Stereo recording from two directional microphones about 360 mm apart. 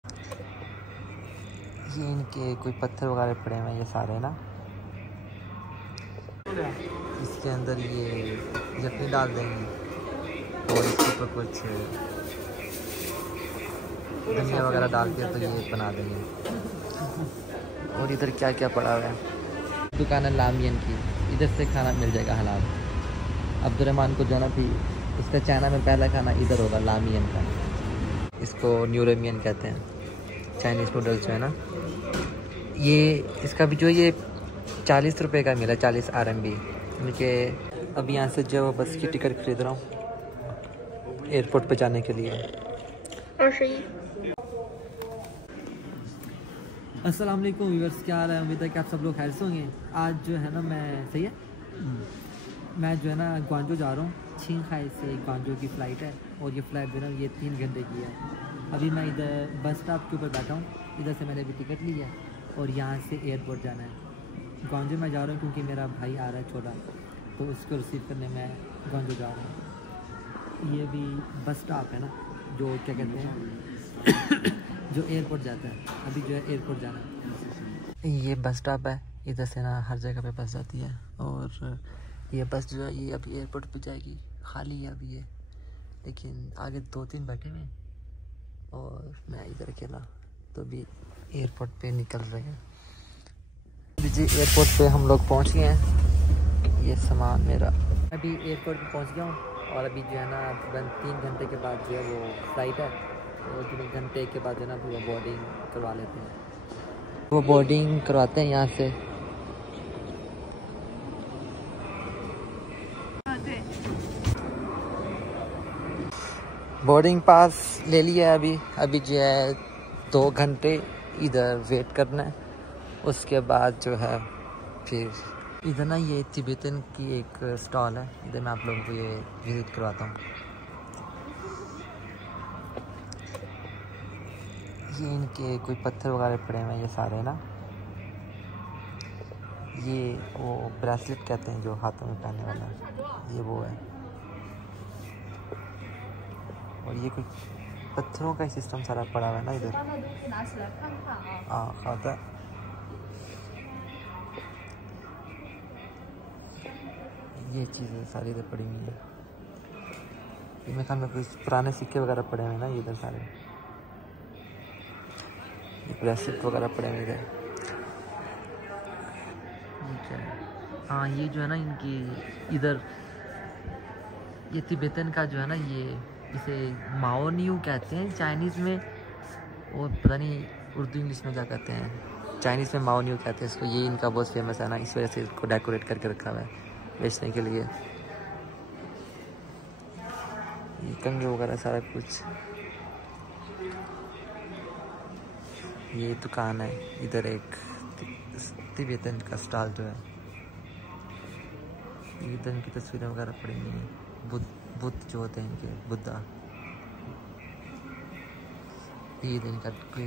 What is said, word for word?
ये इनके कोई पत्थर वगैरह पड़े हुए हैं ये सारे ना। इसके अंदर ये यखनी डाल देंगे और इसके ऊपर कुछ धनिया वगैरह डाल के तो ये बना देंगे। और इधर क्या क्या पड़ा हुआ है, दुकान है लामियन की, इधर से खाना मिल जाएगा हलाल। अब्दुर्रहमान को जो ना भी इसका चाइना में पहला खाना इधर होगा लामियन का, इसको न्यूरेमियन कहते हैं, चाइनीज़ नूडल्स जो है ना। ये इसका भी जो ये चालीस रुपए का मिला, चालीस आर एम बी। उनके अब यहाँ से जो बस की टिकट खरीद रहा हूँ एयरपोर्ट पे जाने के लिए। अस्सलाम वालेकुम व्यूअर्स, क्या हाल है? उम्मीद है कि आप सब लोग खैर से होंगे। आज जो है ना मैं सही है मैं जो है ना ग्वांजो जा रहा हूँ। छिंगखाई से ग्वांजो की फ़्लाइट है और ये फ़्लाइट जो है ना ये तीन घंटे की है। अभी मैं इधर बस स्टॉप के ऊपर बैठा हूँ, इधर से मैंने अभी टिकट ली है और यहाँ से एयरपोर्ट जाना है। ग्वांजो मैं जा रहा हूँ क्योंकि मेरा भाई आ रहा है छोटा, तो उसको रिसीव करने मैं ग्वांजो जा रहा हूँ। ये भी बस स्टॉप है ना, जो क्या कहते हैं जो एयरपोर्ट जाता है। अभी जो है एयरपोर्ट जाना है। ये बस स्टॉप है, इधर से ना हर जगह पे बस जाती है और ये बस जो है ये अभी एयरपोर्ट पे जाएगी। खाली है अभी ये, लेकिन आगे दो तीन बैठे हुए और मैं इधर अकेला। तो अभी एयरपोर्ट पे निकल रहे हैं। जी एयरपोर्ट पे हम लोग पहुंच गए हैं। ये सामान मेरा अभी एयरपोर्ट पे पहुंच गया हूँ और अभी जो है ना तुरंत तीन घंटे के बाद जो है वो फ्लाइट है, और तीन घंटे के बाद जो है ना वो बोर्डिंग करवा लेते हैं। वो बोर्डिंग करवाते हैं यहाँ से। बोर्डिंग पास ले लिया है अभी। अभी जो है दो घंटे इधर वेट करना है, उसके बाद जो है फिर इधर ना ये तिब्बतन की एक स्टॉल है, इधर मैं आप लोगों को ये विज़िट करवाता हूँ। ये इनके कोई पत्थर वगैरह पड़े हुए हैं ये सारे ना। ये वो ब्रेसलेट कहते हैं जो हाथों में पहनने वाला है, ये वो है। और ये कोई पत्थरों का सिस्टम सारा पड़ा हुआ है ना इधर। हाँ खाता ये चीज़ें सारी इधर पड़ी हुई हैं। मेरे ख्याल में कुछ पुराने सिक्के वगैरह पड़े हुए हैं ना इधर सारे। ये ब्रेसलेट वगैरह पड़े हुए इधर। ये क्या है? हाँ ये जो है ना इनकी इधर ये तिब्बतन का जो है ना ये इसे माओनियू कहते हैं चाइनीज़ में, और पता नहीं उर्दू इंग्लिश में क्या कहते हैं। चाइनीज़ में माओनियू कहते हैं इसको। ये इनका बहुत फेमस है ना, इस वजह से इसको डेकोरेट करके रखा हुआ है बेचने के लिए। ये कंघे वगैरह सारा कुछ। ये दुकान है, इधर एक तिब्बतन का स्टॉल जो है। इधर इनकी तस्वीरें वगैरह पड़ी हुई हैं, बुद्ध बुद्ध जो होते हैं इनके, बुद्धा। ईद इनका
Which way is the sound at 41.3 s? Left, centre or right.
Centre.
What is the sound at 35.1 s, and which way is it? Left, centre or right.
A man's voice, centre.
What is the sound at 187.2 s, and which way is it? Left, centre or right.
Speech, centre.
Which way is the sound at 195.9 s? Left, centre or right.
Centre.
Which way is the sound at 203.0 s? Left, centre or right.
Centre.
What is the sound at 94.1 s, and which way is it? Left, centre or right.
Speech, centre.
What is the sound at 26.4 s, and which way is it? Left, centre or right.
A man's voice, centre.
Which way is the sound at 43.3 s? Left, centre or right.
Left.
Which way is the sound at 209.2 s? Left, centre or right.
Centre.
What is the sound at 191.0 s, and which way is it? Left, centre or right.
Speech, centre.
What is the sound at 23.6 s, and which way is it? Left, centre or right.
A man's voice, centre.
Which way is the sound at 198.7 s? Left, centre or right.
Centre.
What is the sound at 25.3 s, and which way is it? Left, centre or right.
Speech, centre.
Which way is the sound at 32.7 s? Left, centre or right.
Centre.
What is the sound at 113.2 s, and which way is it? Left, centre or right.
Music, centre.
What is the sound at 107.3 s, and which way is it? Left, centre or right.
Speech, centre.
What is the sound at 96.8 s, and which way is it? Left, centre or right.
Speech, centre.